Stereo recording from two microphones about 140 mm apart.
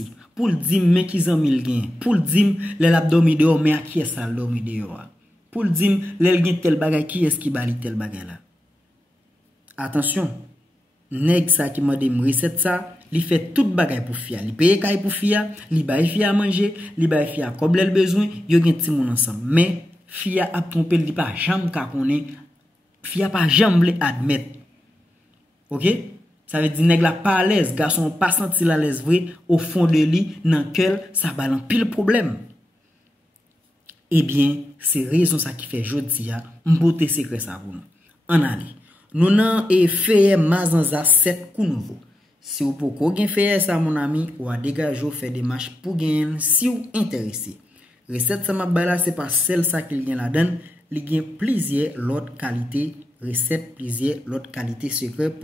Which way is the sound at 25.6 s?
10° right (ahead or behind).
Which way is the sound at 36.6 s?
20° right (ahead or behind).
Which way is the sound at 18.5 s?
5° right (ahead or behind).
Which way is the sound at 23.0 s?
5° right (ahead or behind).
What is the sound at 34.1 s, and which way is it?
Speech, 15° right (ahead or behind).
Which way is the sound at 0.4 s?
5° right (ahead or behind).